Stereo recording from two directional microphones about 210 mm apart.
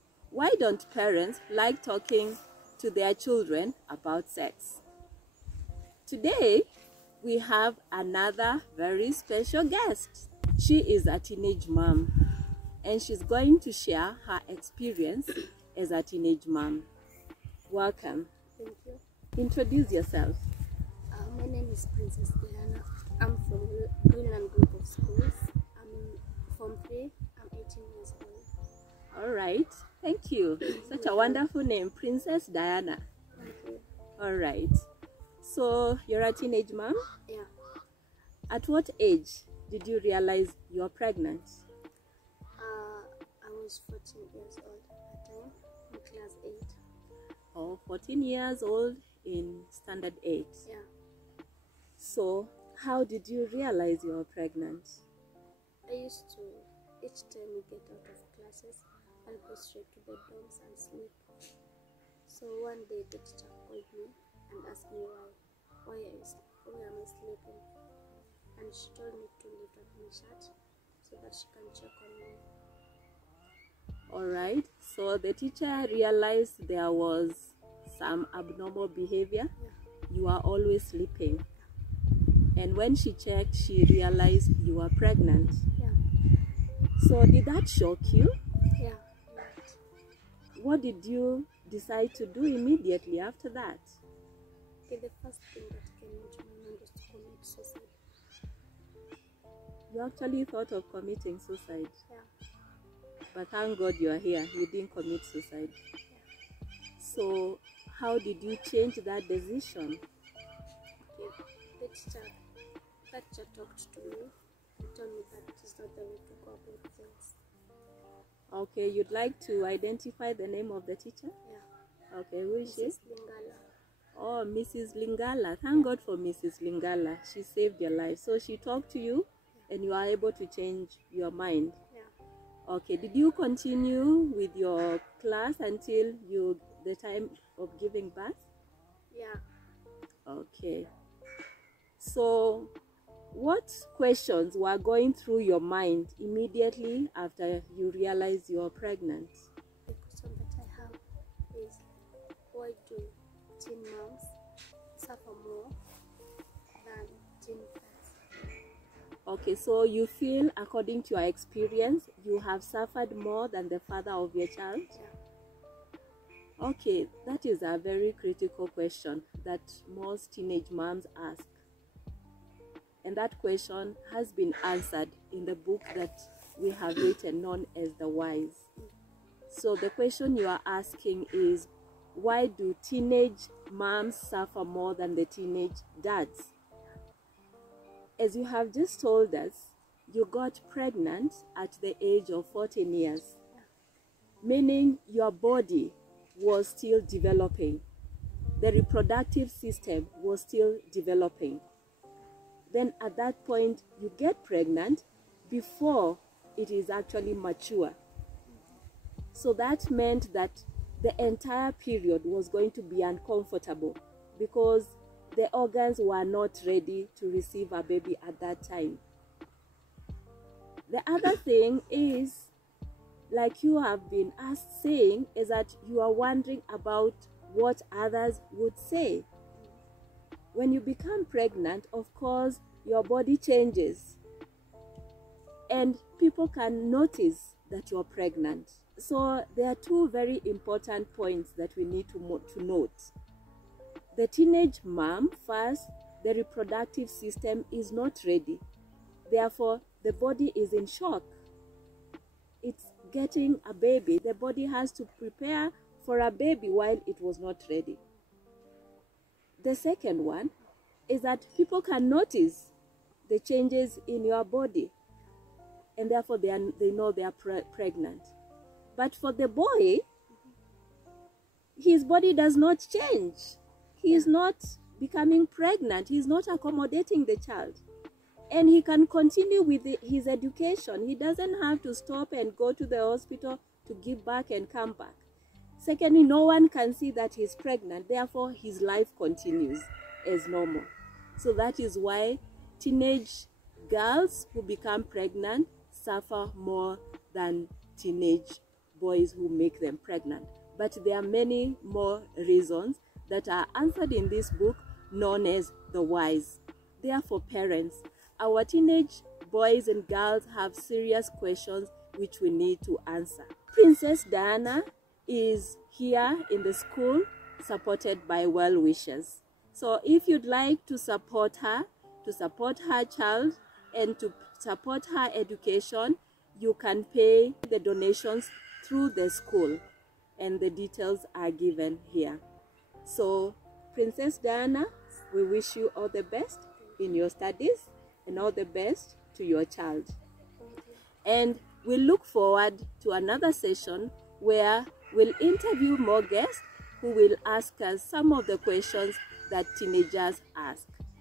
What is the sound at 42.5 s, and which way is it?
Music, 15° left (ahead or behind).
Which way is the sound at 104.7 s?
15° right (ahead or behind).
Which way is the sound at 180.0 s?
15° right (ahead or behind).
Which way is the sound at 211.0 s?
15° right (ahead or behind).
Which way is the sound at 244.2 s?
15° right (ahead or behind).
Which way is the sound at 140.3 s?
15° right (ahead or behind).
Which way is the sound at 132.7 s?
15° right (ahead or behind).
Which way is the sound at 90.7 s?
15° right (ahead or behind).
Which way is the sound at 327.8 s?
15° right (ahead or behind).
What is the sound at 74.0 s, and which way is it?
Speech, 15° right (ahead or behind).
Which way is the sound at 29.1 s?
15° right (ahead or behind).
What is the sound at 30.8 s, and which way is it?
Speech, 15° right (ahead or behind).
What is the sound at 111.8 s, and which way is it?
Music, 15° left (ahead or behind).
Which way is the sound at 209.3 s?
15° right (ahead or behind).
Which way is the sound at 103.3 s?
15° right (ahead or behind).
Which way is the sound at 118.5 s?
15° right (ahead or behind).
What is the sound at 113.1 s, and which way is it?
Speech, 15° left (ahead or behind).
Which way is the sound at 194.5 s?
15° right (ahead or behind).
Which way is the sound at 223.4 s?
15° right (ahead or behind).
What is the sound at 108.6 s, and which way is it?
Speech, 15° right (ahead or behind).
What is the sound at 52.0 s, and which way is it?
Speech, 15° right (ahead or behind).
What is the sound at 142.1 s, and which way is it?
Speech, 15° right (ahead or behind).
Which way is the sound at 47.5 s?
15° right (ahead or behind).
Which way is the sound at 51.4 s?
Centre (ahead or behind).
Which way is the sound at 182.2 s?
15° right (ahead or behind).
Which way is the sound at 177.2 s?
15° right (ahead or behind).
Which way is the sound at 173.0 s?
15° right (ahead or behind).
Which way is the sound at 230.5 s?
15° right (ahead or behind).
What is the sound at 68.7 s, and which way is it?
Speech, 15° left (ahead or behind).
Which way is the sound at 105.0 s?
30° right (ahead or behind).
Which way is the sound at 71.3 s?
15° left (ahead or behind).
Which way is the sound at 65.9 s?
20° left (ahead or behind).